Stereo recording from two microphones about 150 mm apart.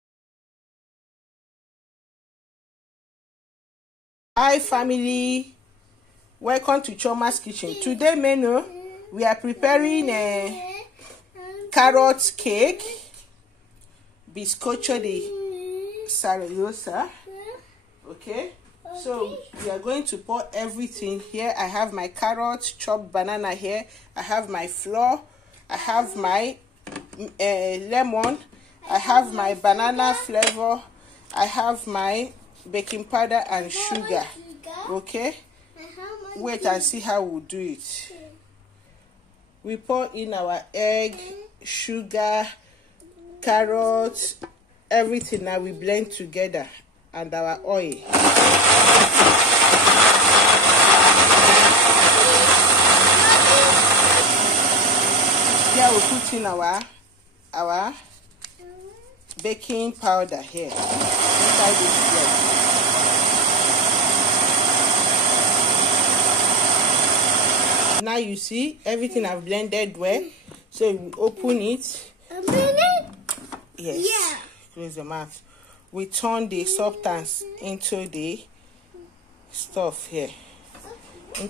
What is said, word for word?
Hi family, welcome to Chioma's Kitchen. Today menu, we are preparing a carrot cake, bizcocho de Zaragoza. Okay, so we are going to pour everything here. I have my carrot, chopped banana here. I have my flour. I have my uh, lemon. I have my banana flavor. I have my baking powder and sugar. Okay, wait and see how we'll do it. We pour in our egg, sugar, carrots, everything. Now we blend together, and our oil. Here we put in our our baking powder here inside this blend. Now you see everything I've blended well, so we open it. A minute? Yes. Yeah. Close the mouth. We turn the substance into the stuff here.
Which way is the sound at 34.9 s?
5° right (ahead or behind).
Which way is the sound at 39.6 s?
15° left (ahead or behind).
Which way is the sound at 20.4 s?
Centre (ahead or behind).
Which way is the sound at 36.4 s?
10° left (ahead or behind).